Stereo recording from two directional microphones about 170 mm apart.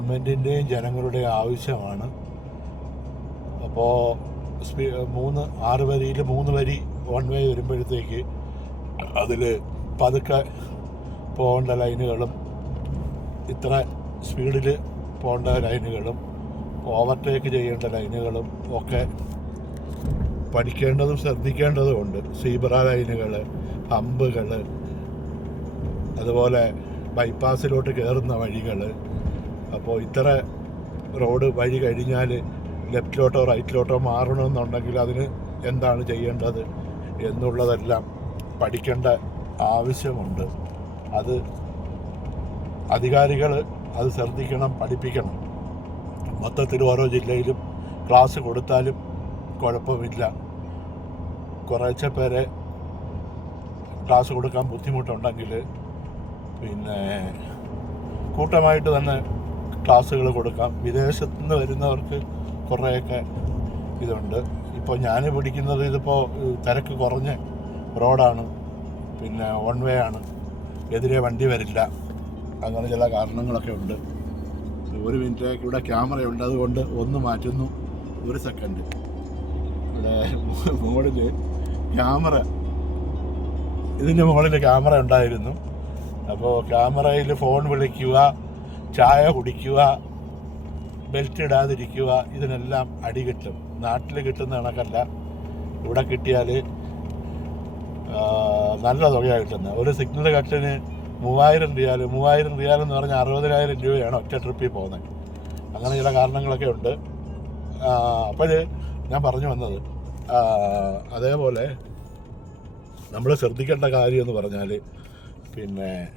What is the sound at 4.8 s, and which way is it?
A man's voice, 20° right (ahead or behind).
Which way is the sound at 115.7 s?
10° right (ahead or behind).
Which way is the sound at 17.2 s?
20° right (ahead or behind).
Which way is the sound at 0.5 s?
20° right (ahead or behind).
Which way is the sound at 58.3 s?
15° right (ahead or behind).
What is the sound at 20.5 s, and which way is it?
Speech, centre (ahead or behind).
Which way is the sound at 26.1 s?
Centre (ahead or behind).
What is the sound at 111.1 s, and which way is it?
Speech, centre (ahead or behind).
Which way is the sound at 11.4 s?
20° right (ahead or behind).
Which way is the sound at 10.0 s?
20° right (ahead or behind).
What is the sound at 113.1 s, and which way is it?
Speech, 5° right (ahead or behind).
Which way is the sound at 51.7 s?
20° right (ahead or behind).